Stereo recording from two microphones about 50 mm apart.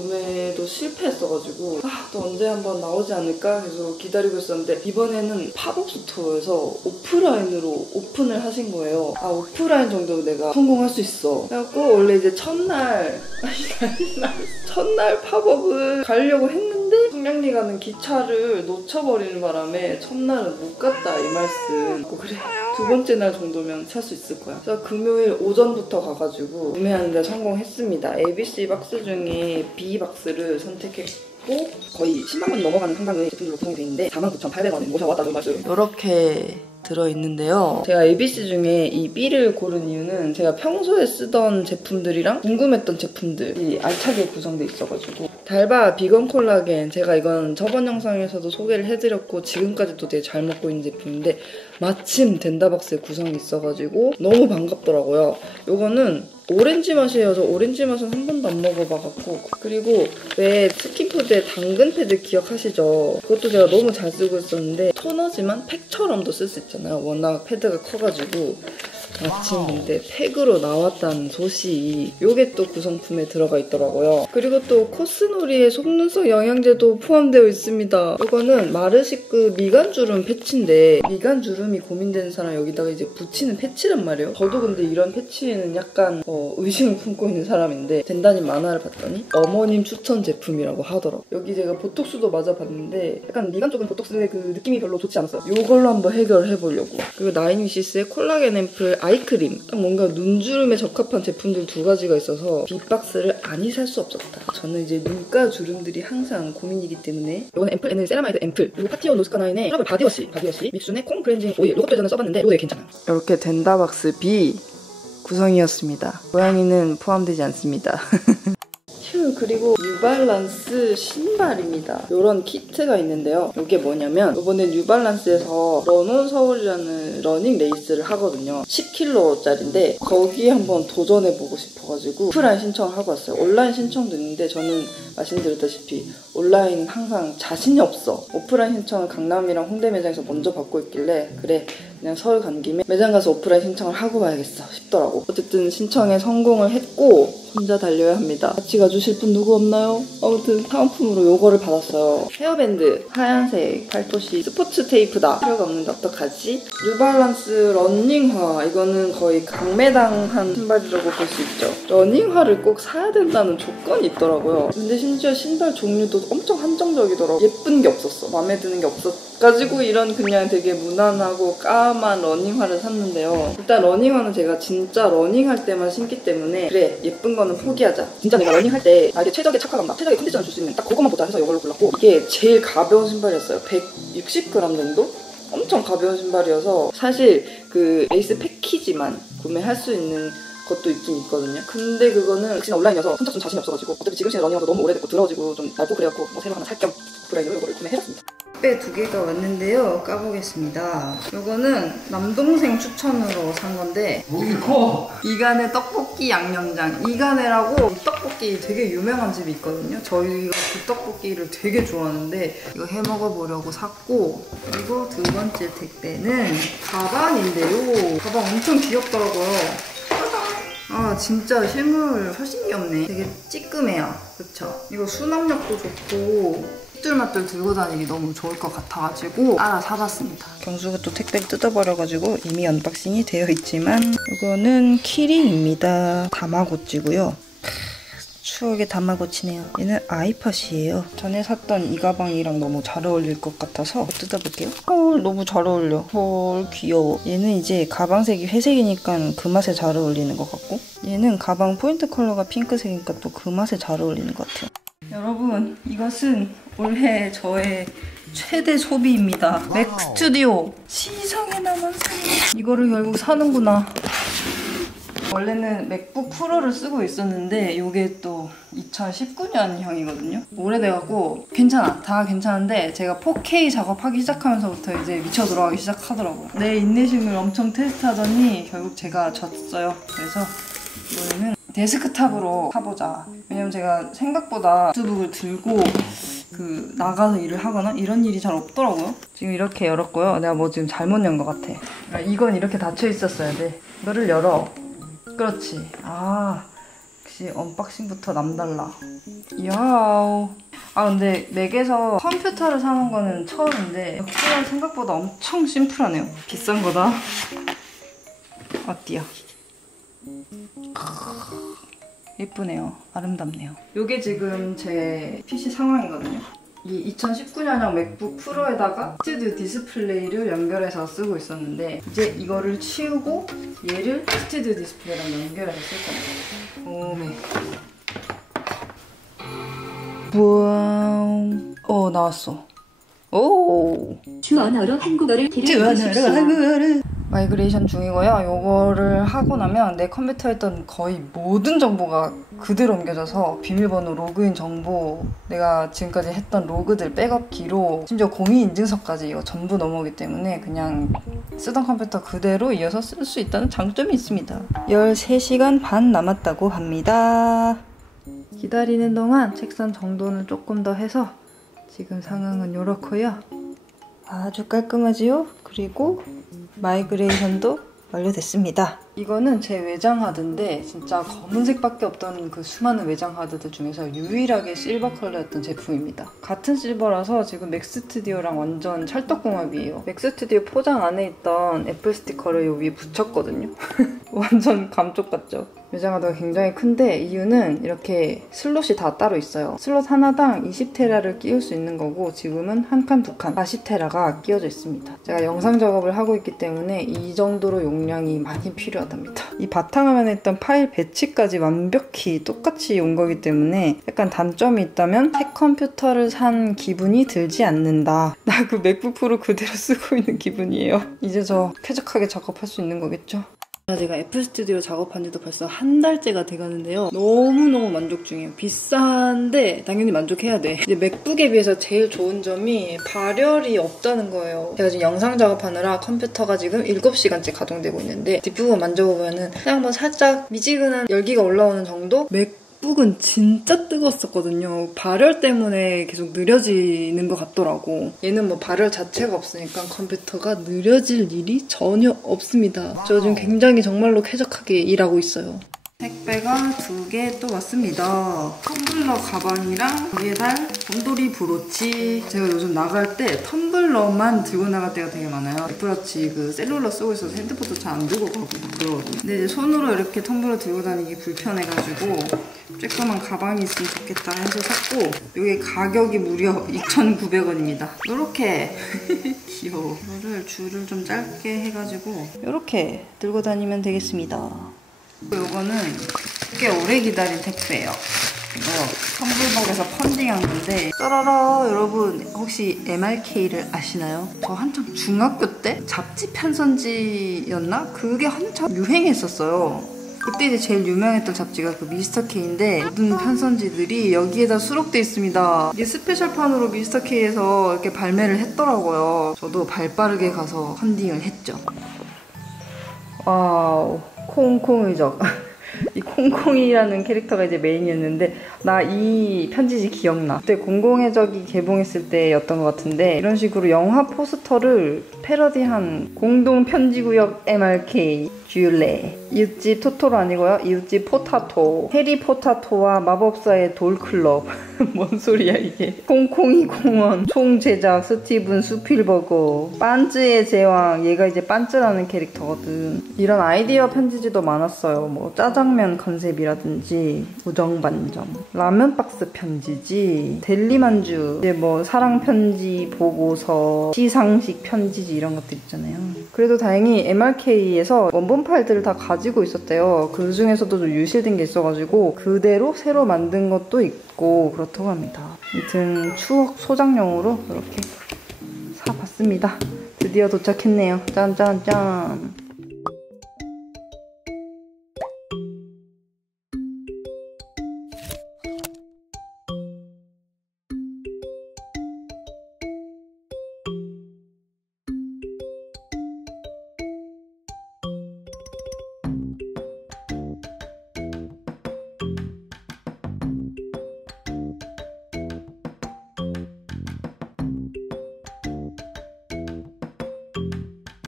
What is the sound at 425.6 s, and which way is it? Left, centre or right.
Speech, centre.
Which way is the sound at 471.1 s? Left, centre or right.
Centre.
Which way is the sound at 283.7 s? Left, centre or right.
Centre.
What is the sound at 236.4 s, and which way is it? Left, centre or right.
Speech, centre.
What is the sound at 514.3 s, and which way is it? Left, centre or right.
Speech, centre.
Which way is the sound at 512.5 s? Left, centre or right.
Centre.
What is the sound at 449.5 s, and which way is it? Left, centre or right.
Speech, centre.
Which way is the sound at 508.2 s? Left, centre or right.
Right.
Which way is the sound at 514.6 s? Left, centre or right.
Centre.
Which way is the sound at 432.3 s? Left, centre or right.
Right.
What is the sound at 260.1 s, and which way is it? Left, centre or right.
A woman's voice, centre.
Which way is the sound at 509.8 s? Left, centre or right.
Centre.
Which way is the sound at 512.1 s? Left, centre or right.
Right.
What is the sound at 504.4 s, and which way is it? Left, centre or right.
A woman's voice, centre.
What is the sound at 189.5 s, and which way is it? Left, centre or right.
Speech, centre.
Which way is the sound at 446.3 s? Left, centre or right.
Centre.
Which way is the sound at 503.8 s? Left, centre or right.
Centre.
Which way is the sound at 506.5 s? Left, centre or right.
Right.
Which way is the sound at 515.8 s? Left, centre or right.
Centre.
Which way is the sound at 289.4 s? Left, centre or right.
Left.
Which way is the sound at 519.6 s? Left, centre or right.
Centre.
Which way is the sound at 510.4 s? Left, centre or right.
Centre.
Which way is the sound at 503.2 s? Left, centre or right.
Centre.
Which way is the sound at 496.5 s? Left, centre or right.
Centre.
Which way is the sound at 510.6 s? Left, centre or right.
Centre.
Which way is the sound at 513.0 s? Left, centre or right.
Centre.